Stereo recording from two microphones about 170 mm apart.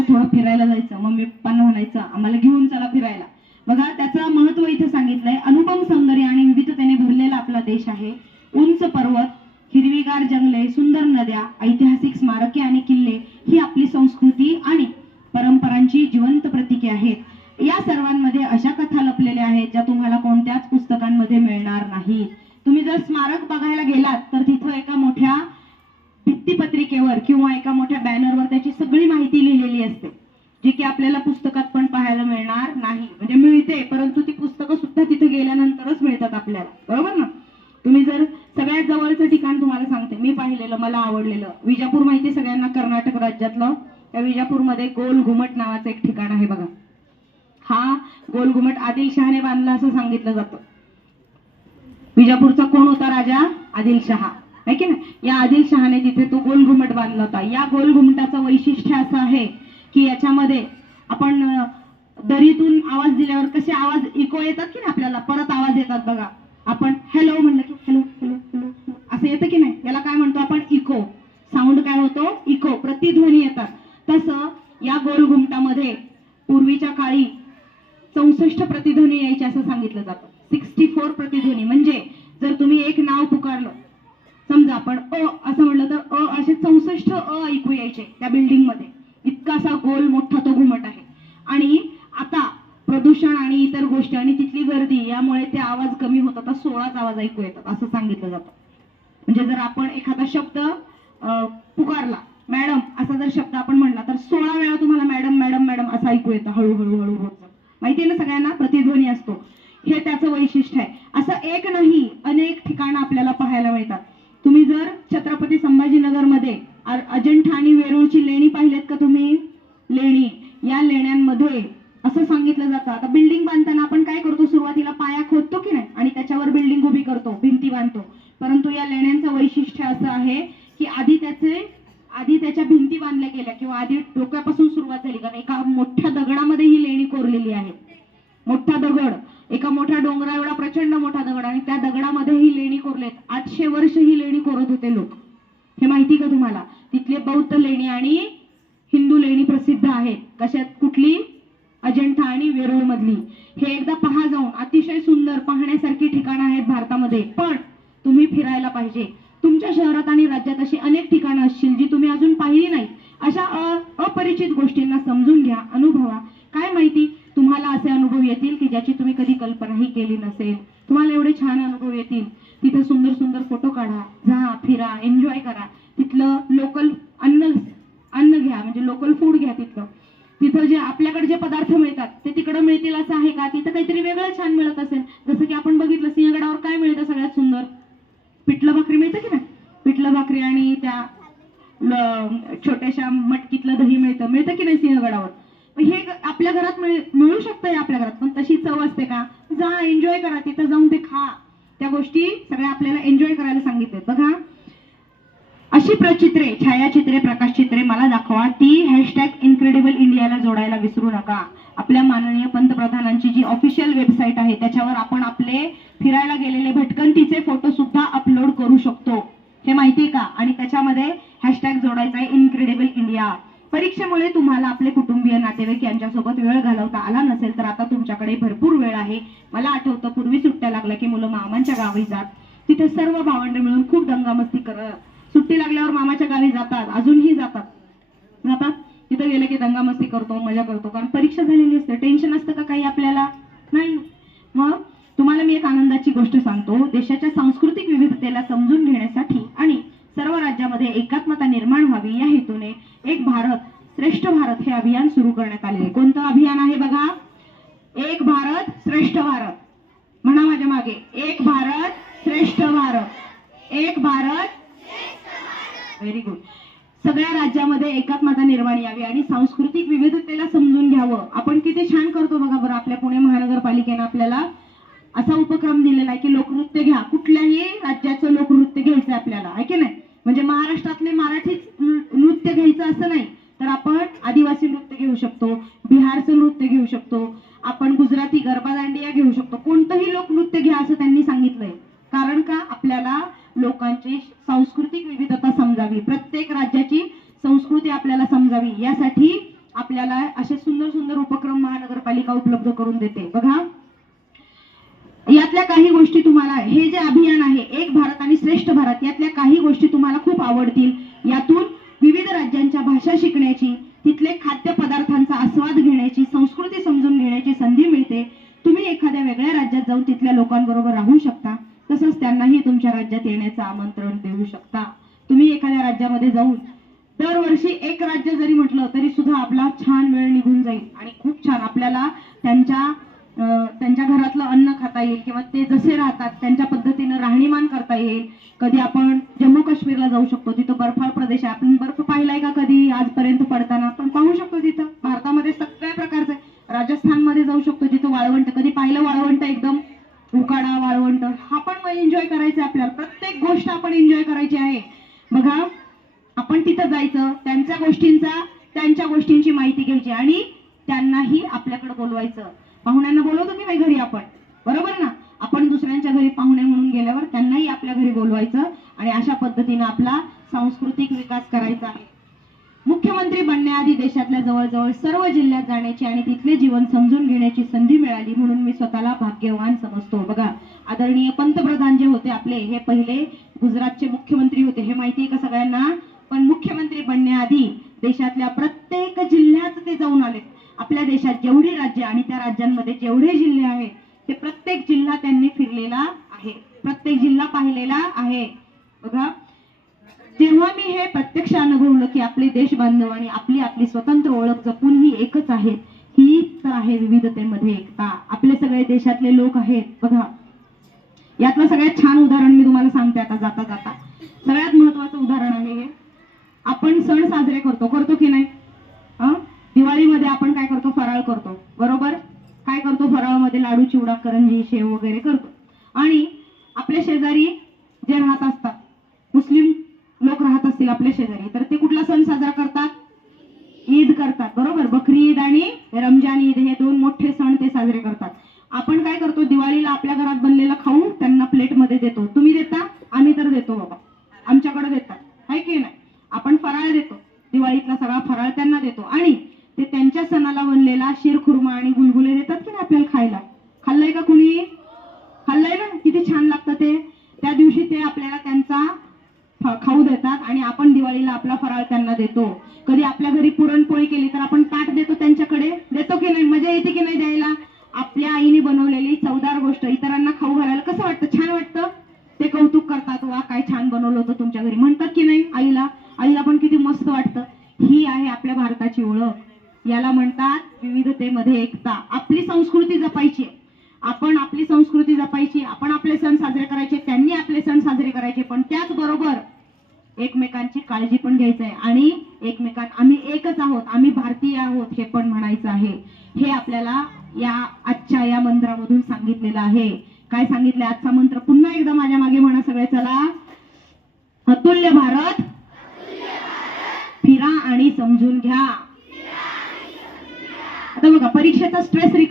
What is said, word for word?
थोडं फिरायला जायचं, मम्मी पप्पांना म्हणायचं आम्हाला घेऊन चला फिरायला. बघा त्याचं महत्व इथे सांगितलंय. अनुपम सौंदर्य आणि विविधतेने भरलेला आपला देश आहे. उंच पर्वत, हिरवीगार जंगले, सुंदर नद्या, ऐतिहासिक स्मारके आणि किल्ले ही आपली संस्कृती आणि परंपरांची जिवंत प्रतीके आहेत. या सर्वांमध्ये अशा कथा लपलेल्या आहेत ज्या तुम्हाला कोणत्याच पुस्तकांमध्ये मिळणार नाहीत. तुम्ही जर स्मारक बघायला गेलात तर तिथं एका मोठ्या भित्तिपत्रिकेवर किंवा एका मोठ्या बॅनरवर त्याची सगळी माहिती लिहिलेली असते, जी की आपल्याला पुस्तकात पण पाहायला मिळणार नाही. म्हणजे मिळते परंतु ती पुस्तकं सुद्धा तिथे गेल्यानंतरच मिळतात आपल्याला, बरोबर ना. तुम्ही जर सगळ्यात जवळचं ठिकाण तुम्हाला सांगते, मी पाहिलेलं मला आवडलेलं विजापूर, माहिती सगळ्यांना कर्नाटक राज्यातलं. त्या विजापूरमध्ये गोल घुमट नावाचं एक ठिकाण आहे बघा. हा गोल घुमट आदिलशहाने बांधला असं सांगितलं जातं. विजापूरचा कोण होता राजा? आदिलशहा, आहे की नाही. या आदिलशहाने तिथे तो गोल घुमट बांधला होता. या गोल घुमटाचं वैशिष्ट्य असं आहे की याच्यामध्ये आपण दरीतून आवाज दिल्यावर कसे आवाज इको येतात की नाही, आपल्याला परत आवाज येतात बघा. आपण हॅलो म्हणलं की हॅलो हॅलो हॅलो असं येतं की नाही, याला काय म्हणतो आपण? इको. साऊंड काय होतो? इको, प्रतिध्वनी येतात. तसं या गोल घुमटामध्ये पूर्वीच्या काळी चौसष्ट प्रतिध्वनी यायचे असं सांगितलं जातं. सिक्स्टी फोर प्रतिध्वनी. म्हणजे जर तुम्ही एक नाव पुकारलं, समजा आपण अ असं म्हणलं तर अ असे चौसष्ट अ ऐकू यायचे त्या बिल्डिंग मध्ये. इतका असा गोल मोठा तो घुमट आहे. आणि आता प्रदूषण आणि इतर गोष्टी आणि तिथली गर्दी यामुळे ते आवाज कमी होतात, तर सोळाच आवाज ऐकू येतात असं सांगितलं जातं. म्हणजे जर आपण एखादा शब्द पुकारला, मॅडम असा जर शब्द आपण म्हणला तर सोळा वेळा तुम्हाला मॅडम मॅडम मॅडम असं ऐकू येतं, हळूहळू हळू होत. माहिती आहे ना सगळ्यांना, प्रतिध्वनी असतो. हे त्याचं वैशिष्ट्य आहे. असं एक नाही, अनेक ठिकाणं आपल्याला पाहायला मिळतात. तुम्ही जर छत्रपती संभाजीनगर मध्ये अजंठा आणि वेरूळची लेणी पाहिलेत का तुम्ही? लेणी. या लेण्यांमध्ये असं सांगितलं जातं, आता बिल्डिंग बांधताना आपण काय करतो, सुरुवातीला पाया खोदतो की नाही आणि त्याच्यावर बिल्डिंग उभी करतो, भिंती बांधतो. परंतु या लेण्यांचं वैशिष्ट्य असं आहे की आधी त्याचे आधी त्याच्या भिंती बांधल्या गेल्या किंवा आधी डोक्यापासून सुरुवात झाली. कारण एका मोठ्या दगडामध्ये ही लेणी कोरलेली आहे. मोठा दगड, एका मोठ्या डोंगरा एवढा प्रचंड मोठा दगड, आणि त्या दगडामध्ये ही लेणी कोरलेत. आठशे वर्ष ही लेणी कोरत होते लोक. हे माहिती का तुम्हाला? तिथले बौद्ध लेणी आणि हिंदू लेणी प्रसिद्ध आहेत. कशात? कुठली? अजंठा आणि वेरूळ मधली. हे एकदा पहा जाऊन, अतिशय सुंदर पाहण्यासारखी ठिकाणं आहेत भारतामध्ये, पण तुम्ही फिरायला पाहिजे. तुमच्या शहरात आणि राज्यात अशी अनेक ठिकाणं असतील जी तुम्ही अजून पाहिली नाही. अशा अपरिचित गोष्टींना समजून घ्या, अनुभवा. काय माहिती तुम्हाला असे अनुभव येतील की ज्याची तुम्ही कधी कल्पनाही केली नसेल. तुम्हाला एवढे छान अनुभव येतील. तिथे सुंदर सुंदर फोटो काढा, जा, फिरा, एन्जॉय करा. तिथलं लोकल अन्न अन्न घ्या, म्हणजे लोकल फूड घ्या. तिथलं तिथं जे आपल्याकडे जे पदार्थ मिळतात ते तिकडं मिळतील असं आहे का? तिथं काहीतरी वेगळं छान मिळत असेल. जसं की आपण बघितलं सिंहगडावर काय मिळतं सगळ्यात सुंदर? पिठलं भाकरी मिळतं की नाही? पिठलं भाकरी आणि त्या छोट्याशा मटकीतलं दही मिळतं मिळतं की नाही सिंहगडावर? हे आपल्या घरात मिळू शकतं आपल्या घरात, पण तशी चव असते का? जा, एन्जॉय करा, तिथं जाऊन ते खा. त्या गोष्टी सगळ्या आपल्याला एन्जॉय करायला सांगितलेत. बघा, अशी प्रचित्रे, छायाचित्रे, प्रकाशचित्रे मला दाखवा. ती हॅशटॅग इनक्रेडिबल इंडियाला जोडायला विसरू नका. आपल्या माननीय पंतप्रधानांची जी ऑफिशियल वेबसाईट आहे त्याच्यावर आपण आपले फिरायला गेलेले भटकंतीचे फोटो सुद्धा अपलोड करू शकतो. हे माहिती का? आणि त्याच्यामध्ये हॅशटॅग जोडायचा आहे इनक्रेडिबल इंडिया. परीक्षेमुळे तुम्हाला आपले कुटुंबीय नातेवाईक यांच्यासोबत वेळ घालवता आला नसेल तर आता तुमच्याकडे भरपूर वेळ आहे. मला आठवतं पूर्वी सुट्ट्या लागल्या की मुलं मामांच्या गावी जात. तिथे सर्व भावंड मिळून खूप दंगामस्ती करत, सुट्टी लागल्यावर मामाच्या गावी जातात, अजूनही जातात जातात तिथे गेले की दंगामस्ती करतो, मजा करतो. कारण परीक्षा झालेली असते, टेन्शन असतं का काही आपल्याला? नाही. मग तुम्हाला मी एक आनंदाची गोष्ट सांगतो. देशाच्या सांस्कृतिक विविधतेला समजून घेण्यासाठी आणि सर्व राज्यामध्ये एकात्मता निर्माण व्हावी या हेतूने एक भारत श्रेष्ठ भारत हे अभियान सुरू करण्यात आले. कोणतं अभियान आहे बघा? एक भारत श्रेष्ठ भारत. म्हणा माझ्या मागे, एक भारत श्रेष्ठ भारत, एक भारत. Very good. सगळ्या राज्यामध्ये एकात्मता निर्माण यावी आणि सांस्कृतिक विविधतेला समजून घ्यावं. आपण किती छान करतो बघा बरं. आपल्या पुणे महानगरपालिकेने आपल्याला असा उपक्रम दिलेला आहे की लोकनृत्य घ्या. कुठल्याही राज्याचं लोकनृत्य घ्यायचं आपल्याला, आहे की नाही. म्हणजे महाराष्ट्रातले मराठी नृत्य घ्यायचं असं नाही, तर आपण आदिवासी नृत्य घेऊ शकतो, बिहारचं नृत्य घेऊ शकतो, आपण गुजराती गरबा दांडिया घेऊ शकतो. कोणतंही लोकनृत्य घ्या असं त्यांनी सांगितलंय. कारण का, आपल्याला लोकांची सांस्कृतिक विविधता समजावी, प्रत्येक राज्याची संस्कृती आपल्याला समजावी, यासाठी आपल्याला असे सुंदर सुंदर उपक्रम महानगरपालिका उपलब्ध करून देते. बघा, यातल्या काही गोष्टी तुम्हाला, हे जे अभियान आहे एक भारत आणि श्रेष्ठ भारत, यातल्या काही गोष्टी तुम्हाला खूप आवडतील. यातून विविध राज्यांच्या भाषा शिकण्याची, तिथले खाद्यपदार्थांचा आस्वाद घेण्याची, संस्कृती समजून घेण्याची संधी मिळते. तुम्ही एखाद्या वेगळ्या राज्यात जाऊन तिथल्या लोकांबरोबर राहू शकता, तसंच त्यांनाही तुमच्या राज्यात येण्याचं आमंत्रण देऊ शकता. तुम्ही एखाद्या राज्यामध्ये जाऊन दरवर्षी एक राज्य जरी म्हटलं तरी सुद्धा आपला छान वेळ निघून जाईल आणि खूप छान आपल्याला त्यांच्या त्यांच्या घरातलं अन्न खाता येईल किंवा ते जसे राहतात त्यांच्या पद्धतीनं राहणीमान करता येईल. कधी आपण जम्मू काश्मीरला जाऊ शकतो, तिथं बर्फाळ प्रदेश आहे. आपण बर्फ पाहिलाय का कधी आजपर्यंत पडताना? आपण पाहू शकतो तिथं. भारतामध्ये सगळ्या प्रकारचे, राजस्थानमध्ये जाऊ शकतो जिथं वाळवंट, कधी पाहिलं वाळवंट एकदम उकाडा वाळवंट, हा पण एन्जॉय करायचं आपल्याला. प्रत्येक गोष्ट आपण एन्जॉय करायची आहे. बघा, आपण तिथं जायचं, त्यांच्या गोष्टींचा त्यांच्या गोष्टींची माहिती घ्यायची आणि त्यांनाही आपल्याकडे बोलवायचं. पाहुण्यांना बोलवतो की नाही घरी आपण, बरोबर ना. आपण दुसऱ्यांच्या घरी पाहुणे म्हणून गेल्यावर त्यांनाही आपल्या घरी बोलवायचं आणि अशा पद्धतीने आपला सांस्कृतिक विकास करायचा आहे. मुख्यमंत्री बनण्याआधी देशातल्या जवळजवळ सर्व जिल्ह्यात जाण्याची आणि तिथले जीवन समजून घेण्याची संधी मिळाली, म्हणून मी स्वतःला भाग्यवान समजतो. बघा, आदरणीय पंतप्रधान जे होते आपले, हे पहिले गुजरातचे मुख्यमंत्री होते, हे माहिती आहे का सगळ्यांना. पण मुख्यमंत्री बनण्याआधी देशातल्या प्रत्येक जिल्ह्यात ते जाऊन आले. आपल्या देशात जेवढी राज्य आणि त्या राज्यांमध्ये जेवढे जिल्हे आहेत ते प्रत्येक जिल्हा त्यांनी फिरलेला आहे, प्रत्येक जिल्हा पाहिलेला आहे. बघा, जेव्हा मी हे प्रत्यक्ष अनुभवलं की आपले देश बांधव आणि आपली आपली स्वतंत्र ओळख जपून ही एकच आहे, ही तर आहे विविधतेमध्ये एकता. आपले सगळे देशातले लोक आहेत. बघा, यातलं सगळ्यात छान उदाहरण मी तुम्हाला सांगते आता जाता जाता. सगळ्यात महत्वाचं उदाहरण आहे हे. आपण सण साजरे करतो करतो की नाही. दिवाळीमध्ये आपण काय करतो, फराळ करतो, बरोबर. काय करतो फराळामध्ये, लाडू चिवडा करंजी शेव वगैरे करतो. आणि आपल्या शेजारी जे राहत असतात, मुस्लिम लोक राहत असतील आपल्या शेजारी, तर ते कुठला सण साजरा करतात, ईद करतात, बरोबर. बकरी ईद आणि रमजान ईद हे दोन मोठे सण ते साजरे करतात. आपण काय करतो, दिवाळीला आपल्या घरात बनलेला खाऊ त्यांना प्लेटमध्ये देतो. तुम्ही देता? आम्ही तर देतो बाबा, आमच्याकडे देतात, आहे की नाही. आपण फराळ देतो, दिवाळीतला सगळा फराळ त्यांना देतो आणि ते त्यांच्या सणाला बनलेला शिरखुर्मा आणि गुलगुले देतात की नाही आपल्याला खायला. खाल्लंय का कुणी? खाल्लंय ना, किती छान लागतं ते. त्या दिवशी ते आपल्याला त्यांचा खाऊ देतात आणि आपण दिवाळीला आपला फराळ त्यांना देतो. कधी आपल्या घरी पुरणपोळी केली तर आपण ताट देतो त्यांच्याकडे, देतो की नाही. मजा येते की नाही द्यायला. आपल्या आईने बनवलेली चवदार गोष्ट इतरांना खाऊ घालायला कसं वाटतं, छान वाटतं. ते कौतुक करतात, वा काय छान बनवलं होतं तुमच्या घरी, म्हणतात की नाही आईला. आईला पण किती मस्त वाटतं. ही आहे आपल्या भारताची ओळख. याला म्हणतात विविधतेमध्ये एकता. आपली संस्कृती जपायची, आपण आपली संस्कृती जपायची, आपण आपले सण साजरे करायचे, त्यांनी आपले सण साजरे करायचे, पण त्याचबरोबर एकमेकांची काळजी पण घ्यायची आहे आणि एकमेकां आम्ही एकच आहोत, आम्ही भारतीय आहोत हे पण म्हणायचं आहे. हे आपल्याला या आजच्या या मंत्रामधून सांगितलेलं आहे. काय सांगितलं आजचा मंत्र? पुन्हा एकदा माझ्या मागे म्हणा सगळे, चला. अतुल्य भारत, फिरा आणि समजून घ्या. आता बघा, परीक्षेचा स्ट्रेस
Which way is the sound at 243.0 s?
25° right (ahead or behind).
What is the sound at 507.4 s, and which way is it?
Speech, 15° right (ahead or behind).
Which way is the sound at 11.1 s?
45° right (ahead or behind).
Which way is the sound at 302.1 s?
25° right (ahead or behind).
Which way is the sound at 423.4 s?
15° right (ahead or behind).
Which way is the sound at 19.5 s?
40° right (ahead or behind).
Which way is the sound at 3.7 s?
45° right (ahead or behind).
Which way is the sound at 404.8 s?
35° right (ahead or behind).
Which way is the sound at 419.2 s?
25° right (ahead or behind).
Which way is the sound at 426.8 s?
15° right (ahead or behind).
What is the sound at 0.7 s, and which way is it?
Speech, 40° right (ahead or behind).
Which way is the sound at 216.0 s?
25° left (ahead or behind).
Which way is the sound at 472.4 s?
10° right (ahead or behind).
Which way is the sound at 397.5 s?
20° right (ahead or behind).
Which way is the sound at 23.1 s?
40° right (ahead or behind).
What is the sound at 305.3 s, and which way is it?
A woman's voice, 20° right (ahead or behind).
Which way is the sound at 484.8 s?
15° right (ahead or behind).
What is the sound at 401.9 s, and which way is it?
Speech, 30° right (ahead or behind).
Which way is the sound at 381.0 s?
25° right (ahead or behind).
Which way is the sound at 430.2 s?
20° right (ahead or behind).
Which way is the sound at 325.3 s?
20° right (ahead or behind).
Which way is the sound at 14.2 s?
45° right (ahead or behind).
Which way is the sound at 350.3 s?
20° right (ahead or behind).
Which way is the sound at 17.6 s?
45° right (ahead or behind).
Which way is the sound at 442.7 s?
15° right (ahead or behind).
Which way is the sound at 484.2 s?
25° right (ahead or behind).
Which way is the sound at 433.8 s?
20° right (ahead or behind).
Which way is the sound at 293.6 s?
25° right (ahead or behind).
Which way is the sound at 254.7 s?
25° right (ahead or behind).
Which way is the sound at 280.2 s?
25° right (ahead or behind).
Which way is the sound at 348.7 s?
20° right (ahead or behind).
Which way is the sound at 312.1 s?
15° right (ahead or behind).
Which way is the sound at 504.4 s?
15° right (ahead or behind).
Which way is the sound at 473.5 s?
25° right (ahead or behind).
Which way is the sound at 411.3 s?
15° right (ahead or behind).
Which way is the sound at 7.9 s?
35° right (ahead or behind).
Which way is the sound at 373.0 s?
20° right (ahead or behind).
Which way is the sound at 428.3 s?
20° right (ahead or behind).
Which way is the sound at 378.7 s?
25° right (ahead or behind).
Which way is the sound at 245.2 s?
25° right (ahead or behind).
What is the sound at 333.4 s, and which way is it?
A man's voice, 25° right (ahead or behind).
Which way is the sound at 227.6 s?
25° right (ahead or behind).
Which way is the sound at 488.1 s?
25° right (ahead or behind).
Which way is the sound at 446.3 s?
25° right (ahead or behind).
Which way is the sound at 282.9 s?
25° right (ahead or behind).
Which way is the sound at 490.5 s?
25° right (ahead or behind).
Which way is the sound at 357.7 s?
20° right (ahead or behind).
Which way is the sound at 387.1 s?
20° right (ahead or behind).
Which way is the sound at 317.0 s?
20° right (ahead or behind).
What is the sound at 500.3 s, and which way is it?
A woman's voice, 15° right (ahead or behind).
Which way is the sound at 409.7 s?
15° right (ahead or behind).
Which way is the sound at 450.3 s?
20° right (ahead or behind).